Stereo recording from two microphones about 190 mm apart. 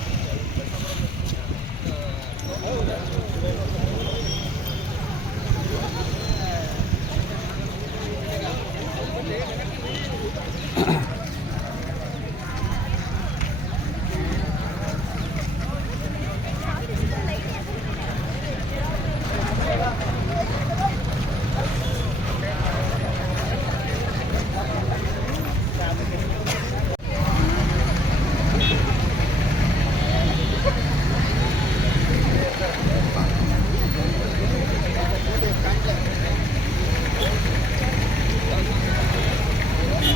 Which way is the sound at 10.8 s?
20° left (ahead or behind).